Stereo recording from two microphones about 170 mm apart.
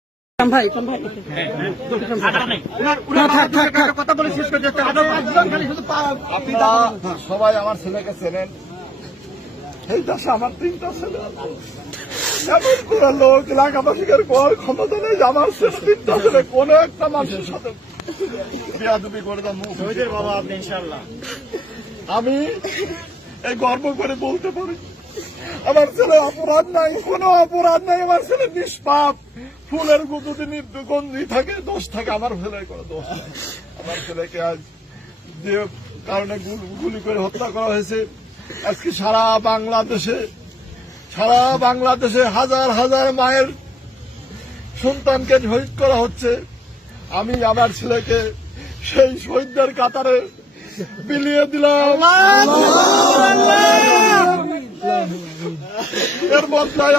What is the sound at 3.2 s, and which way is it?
Speech, 20° left (ahead or behind).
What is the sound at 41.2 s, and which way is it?
A man's voice, 5° left (ahead or behind).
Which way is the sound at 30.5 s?
5° left (ahead or behind).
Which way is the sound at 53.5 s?
Centre (ahead or behind).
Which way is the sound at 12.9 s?
20° left (ahead or behind).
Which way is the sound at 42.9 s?
15° left (ahead or behind).